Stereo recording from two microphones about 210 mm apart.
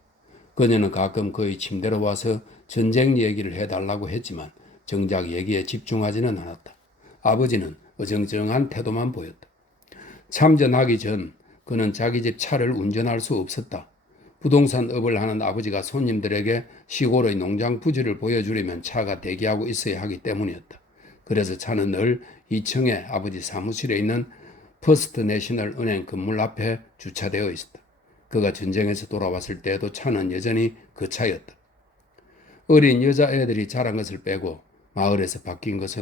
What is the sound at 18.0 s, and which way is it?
Speech, 35° left (ahead or behind).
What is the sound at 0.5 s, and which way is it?
Speech, 35° left (ahead or behind).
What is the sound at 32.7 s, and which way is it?
Speech, 40° left (ahead or behind).